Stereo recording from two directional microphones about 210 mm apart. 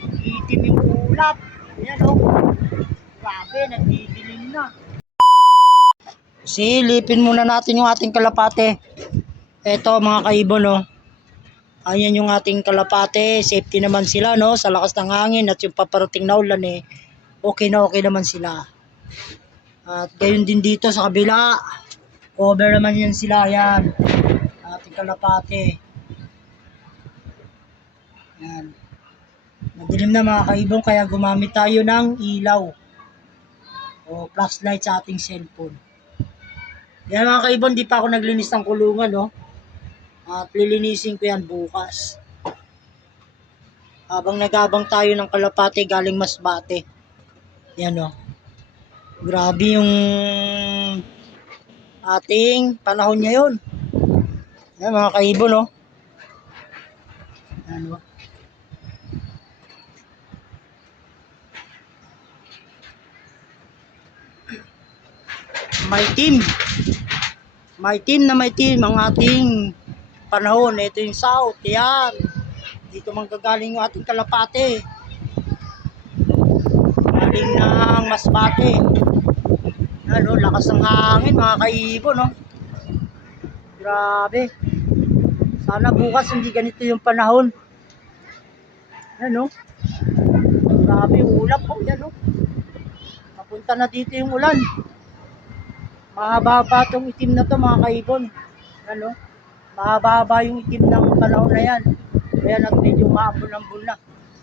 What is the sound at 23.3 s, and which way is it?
Speech, 25° left (ahead or behind).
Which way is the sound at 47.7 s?
20° left (ahead or behind).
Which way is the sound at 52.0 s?
20° left (ahead or behind).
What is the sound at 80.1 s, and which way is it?
Speech, 5° left (ahead or behind).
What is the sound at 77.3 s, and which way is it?
Speech, 5° left (ahead or behind).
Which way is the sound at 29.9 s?
25° left (ahead or behind).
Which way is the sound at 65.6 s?
20° right (ahead or behind).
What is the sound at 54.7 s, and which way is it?
Speech, 5° left (ahead or behind).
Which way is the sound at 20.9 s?
20° left (ahead or behind).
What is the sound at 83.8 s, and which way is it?
Speech, 5° right (ahead or behind).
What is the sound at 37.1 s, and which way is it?
Speech, 25° left (ahead or behind).